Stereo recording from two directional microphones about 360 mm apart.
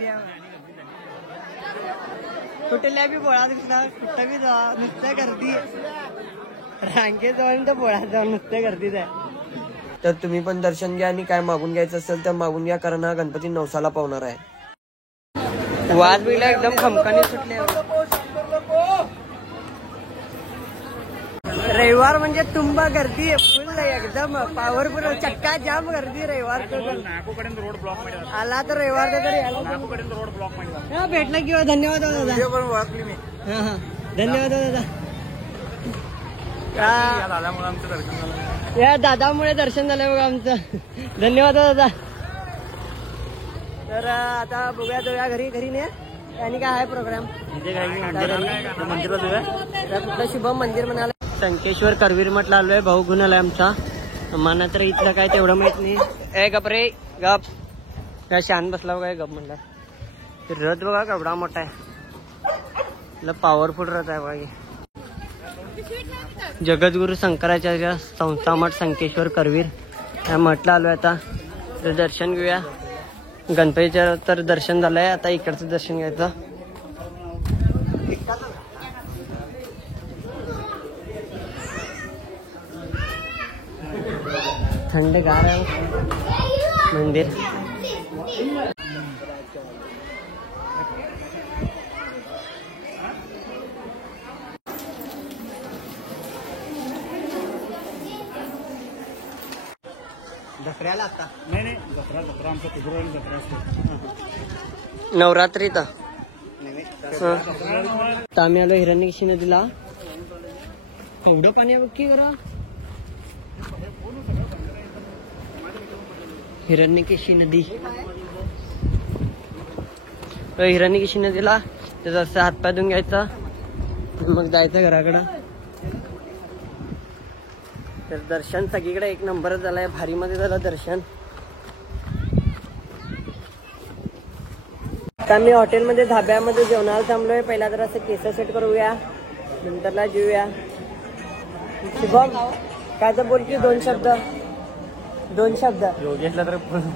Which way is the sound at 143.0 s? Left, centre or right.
Centre.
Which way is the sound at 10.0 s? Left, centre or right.
Centre.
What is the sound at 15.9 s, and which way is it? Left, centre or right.
Speech, centre.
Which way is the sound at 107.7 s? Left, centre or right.
Left.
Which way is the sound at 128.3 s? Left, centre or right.
Centre.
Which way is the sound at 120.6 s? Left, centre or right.
Centre.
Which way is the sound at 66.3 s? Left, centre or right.
Centre.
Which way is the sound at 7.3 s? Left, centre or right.
Centre.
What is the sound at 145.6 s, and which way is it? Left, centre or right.
Speech, centre.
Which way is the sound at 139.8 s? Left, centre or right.
Centre.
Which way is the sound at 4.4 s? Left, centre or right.
Centre.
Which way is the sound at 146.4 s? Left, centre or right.
Centre.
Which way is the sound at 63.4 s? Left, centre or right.
Centre.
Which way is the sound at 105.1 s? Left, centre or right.
Centre.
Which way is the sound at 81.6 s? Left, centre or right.
Centre.